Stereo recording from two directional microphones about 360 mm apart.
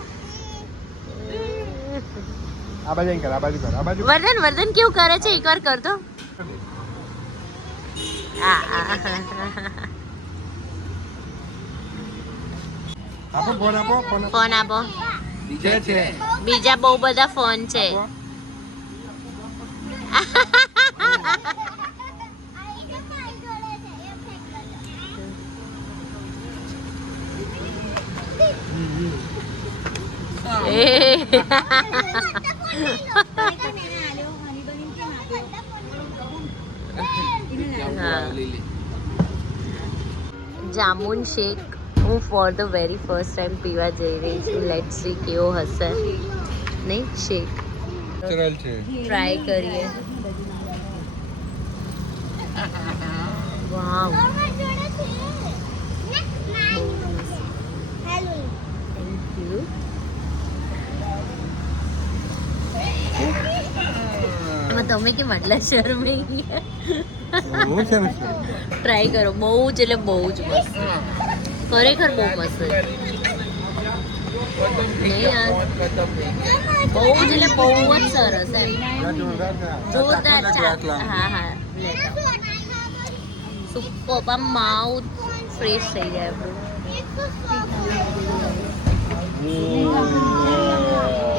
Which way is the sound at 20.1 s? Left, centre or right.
Centre.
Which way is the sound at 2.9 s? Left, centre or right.
Centre.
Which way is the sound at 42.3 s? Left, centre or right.
Centre.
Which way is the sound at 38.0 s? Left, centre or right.
Centre.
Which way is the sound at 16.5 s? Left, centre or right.
Centre.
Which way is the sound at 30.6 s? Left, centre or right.
Centre.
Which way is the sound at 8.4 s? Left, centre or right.
Centre.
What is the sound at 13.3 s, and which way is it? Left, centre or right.
Speech, centre.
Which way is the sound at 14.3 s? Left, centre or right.
Centre.